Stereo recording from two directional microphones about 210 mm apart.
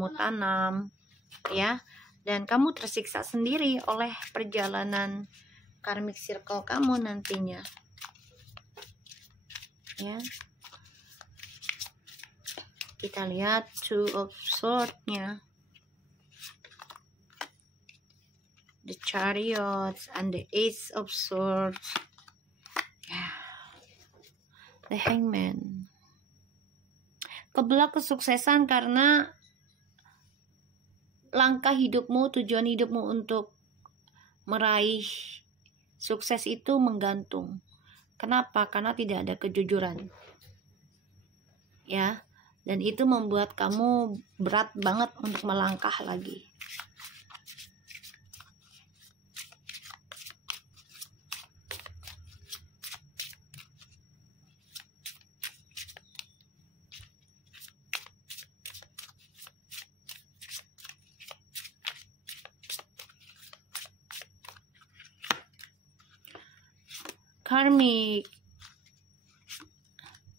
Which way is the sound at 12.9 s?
15° right (ahead or behind).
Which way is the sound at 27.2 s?
40° right (ahead or behind).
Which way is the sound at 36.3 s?
30° right (ahead or behind).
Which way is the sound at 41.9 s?
35° right (ahead or behind).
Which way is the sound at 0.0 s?
5° right (ahead or behind).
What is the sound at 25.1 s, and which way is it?
A woman's voice, 40° right (ahead or behind).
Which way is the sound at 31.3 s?
30° right (ahead or behind).